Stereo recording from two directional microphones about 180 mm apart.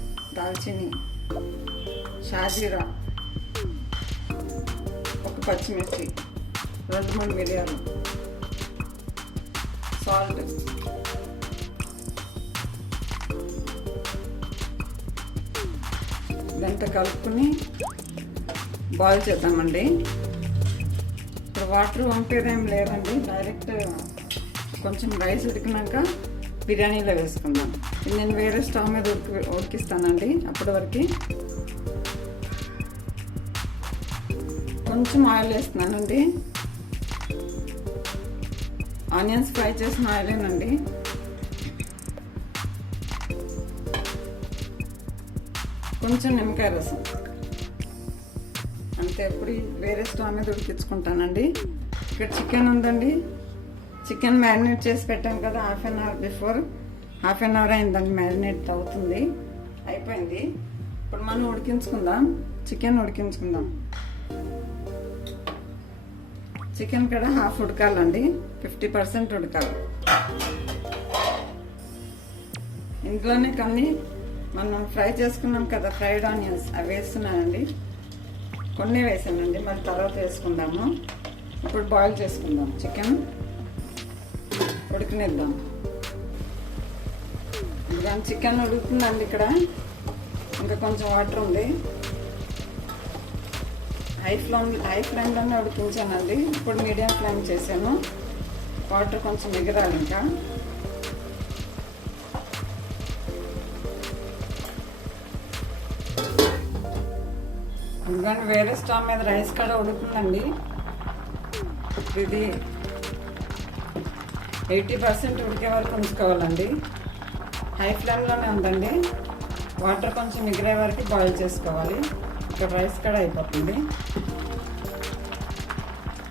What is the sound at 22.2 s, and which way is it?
Speech, 55° left (ahead or behind).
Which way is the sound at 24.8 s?
60° left (ahead or behind).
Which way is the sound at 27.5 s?
Centre (ahead or behind).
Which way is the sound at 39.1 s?
50° left (ahead or behind).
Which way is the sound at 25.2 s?
50° left (ahead or behind).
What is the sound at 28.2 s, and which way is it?
A woman's voice, 55° left (ahead or behind).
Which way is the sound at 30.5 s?
Centre (ahead or behind).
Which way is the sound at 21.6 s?
Centre (ahead or behind).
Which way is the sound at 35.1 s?
50° left (ahead or behind).